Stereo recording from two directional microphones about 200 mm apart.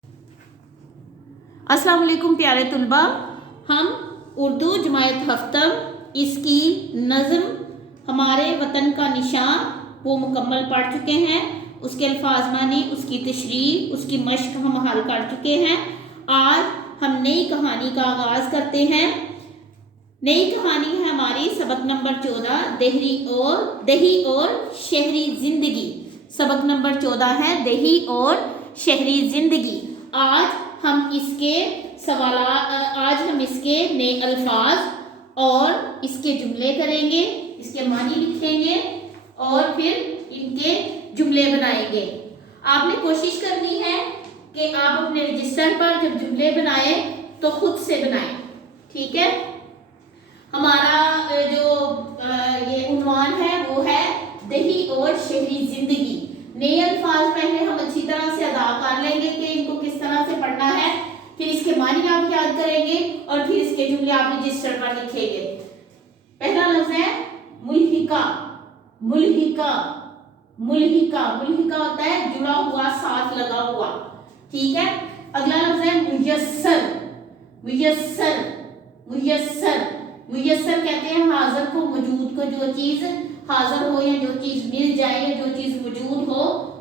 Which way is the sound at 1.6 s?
15° left (ahead or behind).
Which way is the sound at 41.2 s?
55° left (ahead or behind).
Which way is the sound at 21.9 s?
30° left (ahead or behind).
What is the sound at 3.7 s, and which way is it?
A woman's voice, 25° left (ahead or behind).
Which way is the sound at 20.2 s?
30° left (ahead or behind).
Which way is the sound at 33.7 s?
30° left (ahead or behind).